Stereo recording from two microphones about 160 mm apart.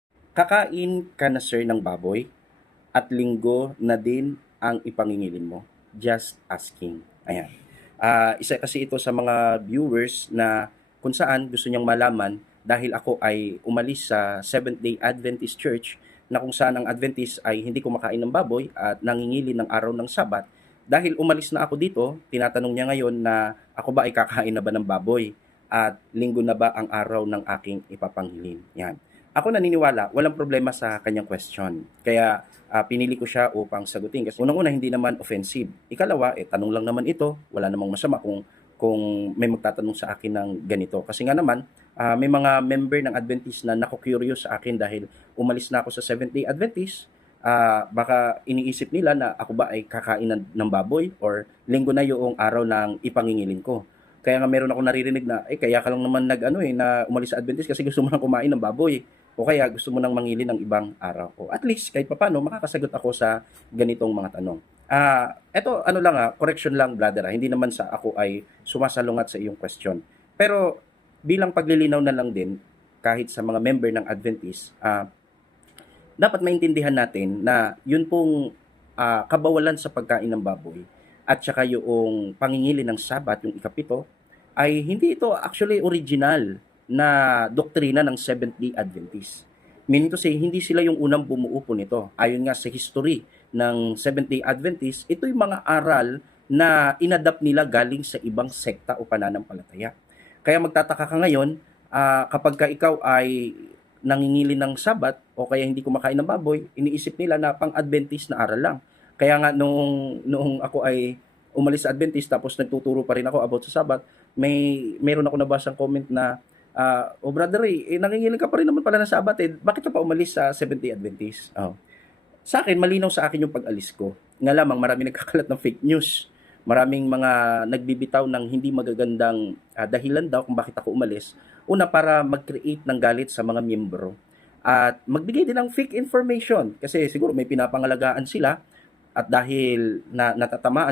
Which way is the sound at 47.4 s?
10° right (ahead or behind).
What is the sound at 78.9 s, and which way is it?
Speech, 15° right (ahead or behind).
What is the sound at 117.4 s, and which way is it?
Speech, 15° right (ahead or behind).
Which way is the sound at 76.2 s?
15° right (ahead or behind).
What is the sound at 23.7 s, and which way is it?
A man's voice, 15° right (ahead or behind).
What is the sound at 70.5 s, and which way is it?
Speech, 15° right (ahead or behind).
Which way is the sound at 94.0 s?
15° right (ahead or behind).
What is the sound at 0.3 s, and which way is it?
Speech, 5° right (ahead or behind).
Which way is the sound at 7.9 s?
10° right (ahead or behind).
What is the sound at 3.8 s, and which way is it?
Speech, 5° right (ahead or behind).